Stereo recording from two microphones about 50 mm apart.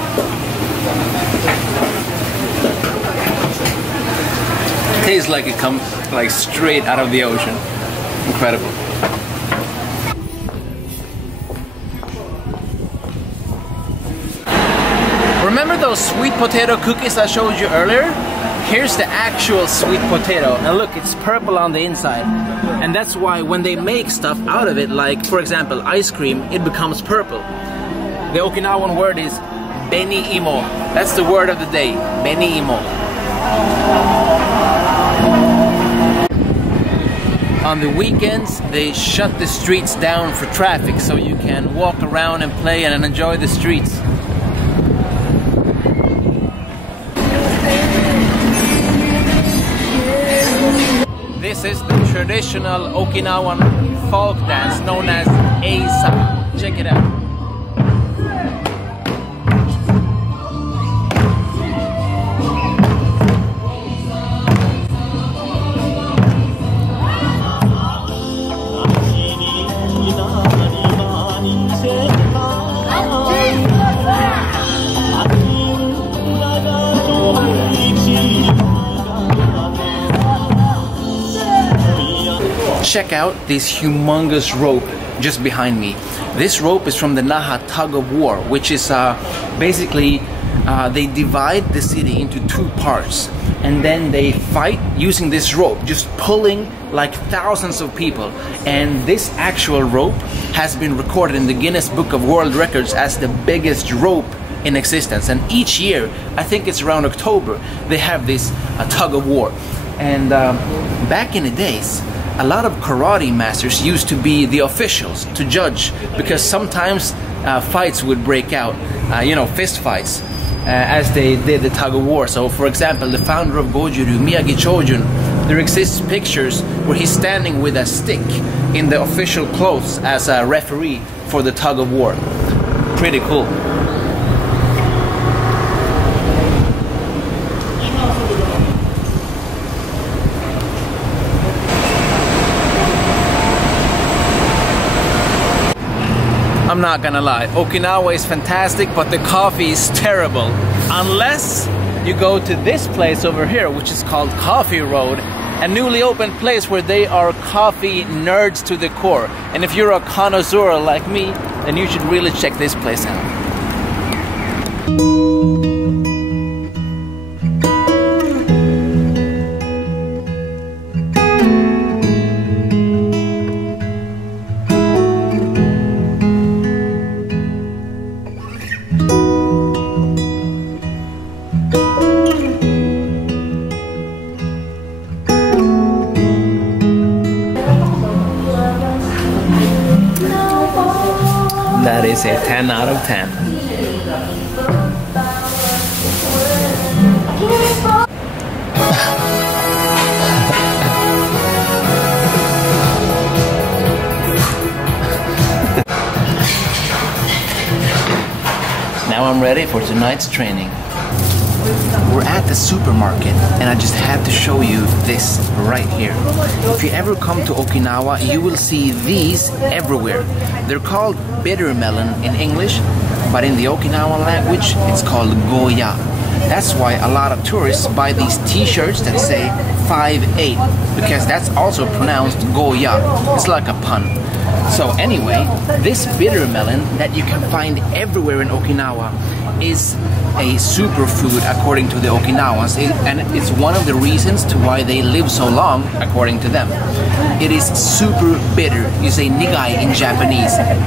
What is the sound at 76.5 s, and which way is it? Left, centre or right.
Music, left.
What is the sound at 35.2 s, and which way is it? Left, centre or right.
Music, right.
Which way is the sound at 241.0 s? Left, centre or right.
Centre.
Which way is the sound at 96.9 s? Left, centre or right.
Centre.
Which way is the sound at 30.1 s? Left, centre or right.
Centre.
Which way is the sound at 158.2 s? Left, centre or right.
Centre.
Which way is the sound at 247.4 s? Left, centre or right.
Centre.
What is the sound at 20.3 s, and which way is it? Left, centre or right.
Speech, right.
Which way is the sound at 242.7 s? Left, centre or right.
Centre.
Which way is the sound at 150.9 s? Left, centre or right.
Centre.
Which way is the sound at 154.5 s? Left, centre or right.
Right.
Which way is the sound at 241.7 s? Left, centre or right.
Centre.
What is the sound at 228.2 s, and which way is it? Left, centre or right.
Speech, centre.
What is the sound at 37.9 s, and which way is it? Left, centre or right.
Speech, centre.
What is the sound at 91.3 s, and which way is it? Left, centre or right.
Speech, centre.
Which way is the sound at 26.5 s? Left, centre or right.
Right.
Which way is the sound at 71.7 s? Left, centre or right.
Left.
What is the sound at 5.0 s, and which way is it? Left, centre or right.
Speech, centre.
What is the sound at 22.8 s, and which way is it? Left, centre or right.
Speech, right.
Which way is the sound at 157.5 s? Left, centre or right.
Right.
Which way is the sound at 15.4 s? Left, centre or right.
Centre.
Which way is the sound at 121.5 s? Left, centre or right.
Centre.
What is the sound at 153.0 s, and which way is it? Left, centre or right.
Speech, right.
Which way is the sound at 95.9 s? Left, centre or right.
Right.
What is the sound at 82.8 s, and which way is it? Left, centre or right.
A man's voice, centre.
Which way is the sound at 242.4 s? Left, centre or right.
Centre.